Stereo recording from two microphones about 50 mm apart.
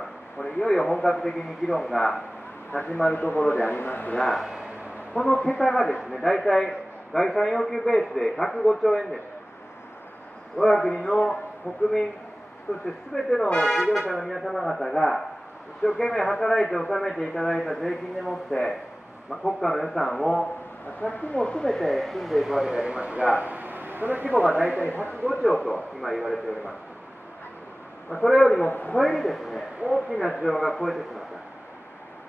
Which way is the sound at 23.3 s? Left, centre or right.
Right.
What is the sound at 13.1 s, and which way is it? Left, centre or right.
A man's voice, centre.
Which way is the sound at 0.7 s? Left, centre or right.
Left.